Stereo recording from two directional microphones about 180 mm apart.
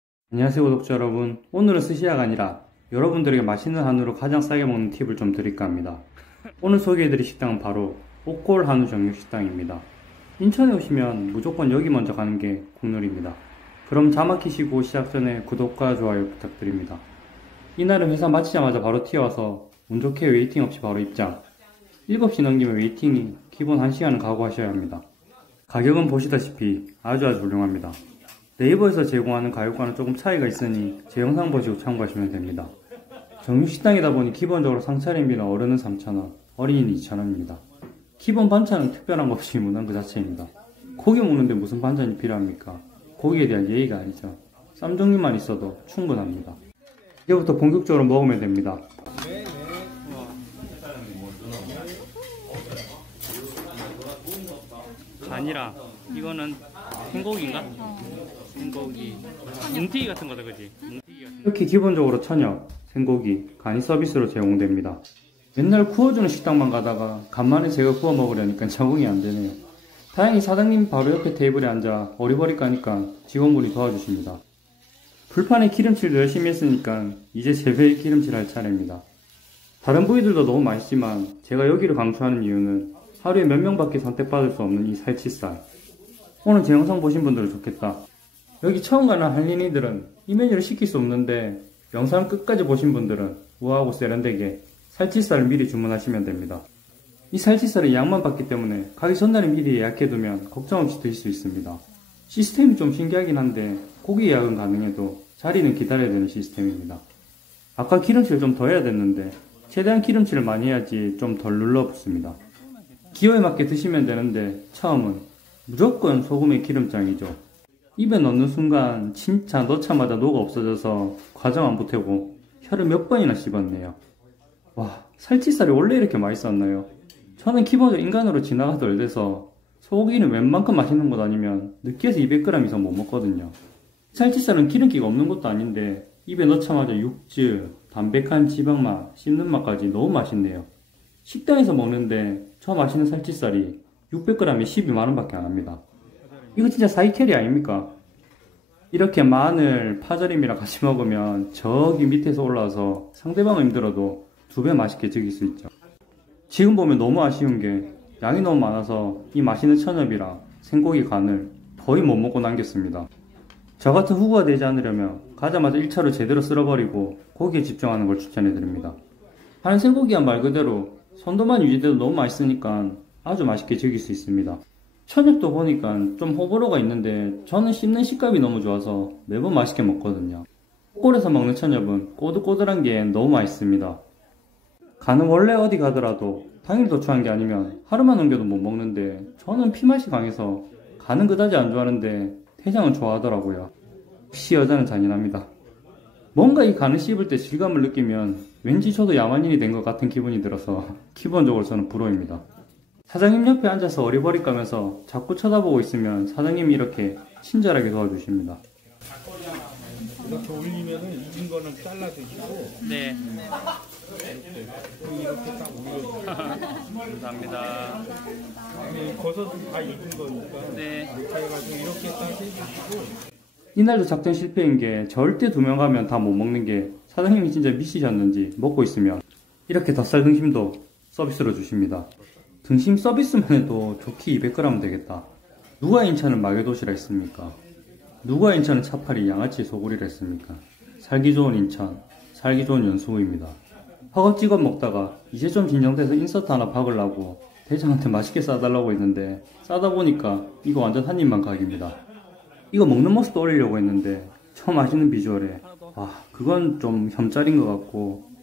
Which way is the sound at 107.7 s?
20° left (ahead or behind).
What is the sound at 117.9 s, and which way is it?
Speech, 20° left (ahead or behind).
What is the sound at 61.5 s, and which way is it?
A man's voice, 15° left (ahead or behind).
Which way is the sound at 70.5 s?
25° left (ahead or behind).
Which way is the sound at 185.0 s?
15° left (ahead or behind).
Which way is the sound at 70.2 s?
20° left (ahead or behind).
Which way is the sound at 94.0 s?
20° left (ahead or behind).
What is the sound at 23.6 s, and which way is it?
Speech, 25° left (ahead or behind).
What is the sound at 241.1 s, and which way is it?
Speech, 25° left (ahead or behind).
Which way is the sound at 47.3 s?
15° left (ahead or behind).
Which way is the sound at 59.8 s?
Centre (ahead or behind).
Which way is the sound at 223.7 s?
20° left (ahead or behind).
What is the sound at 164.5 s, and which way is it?
Speech, 20° left (ahead or behind).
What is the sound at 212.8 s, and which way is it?
Speech, centre (ahead or behind).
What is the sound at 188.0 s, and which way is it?
Speech, 20° left (ahead or behind).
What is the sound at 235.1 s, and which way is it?
Speech, 20° left (ahead or behind).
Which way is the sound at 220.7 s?
5° right (ahead or behind).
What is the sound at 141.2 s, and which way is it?
Speech, 30° left (ahead or behind).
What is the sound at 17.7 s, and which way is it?
Speech, 25° left (ahead or behind).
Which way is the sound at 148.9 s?
20° left (ahead or behind).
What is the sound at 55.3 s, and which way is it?
Speech, centre (ahead or behind).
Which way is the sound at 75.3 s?
15° left (ahead or behind).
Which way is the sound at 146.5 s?
15° left (ahead or behind).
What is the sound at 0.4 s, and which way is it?
A man's voice, 15° left (ahead or behind).